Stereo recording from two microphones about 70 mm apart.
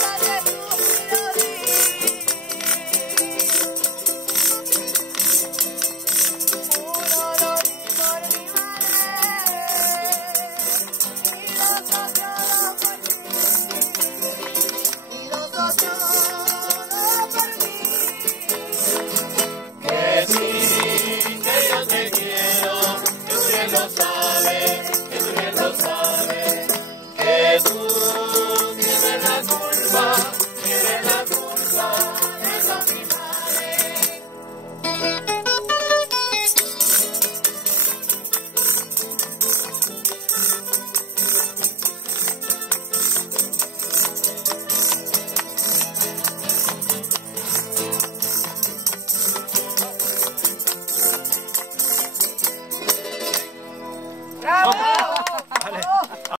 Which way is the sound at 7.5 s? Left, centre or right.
Centre.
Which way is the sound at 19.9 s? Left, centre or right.
Right.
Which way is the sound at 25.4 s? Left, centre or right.
Right.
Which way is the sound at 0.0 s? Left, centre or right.
Centre.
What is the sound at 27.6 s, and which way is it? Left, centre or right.
Music, right.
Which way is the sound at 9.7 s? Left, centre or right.
Right.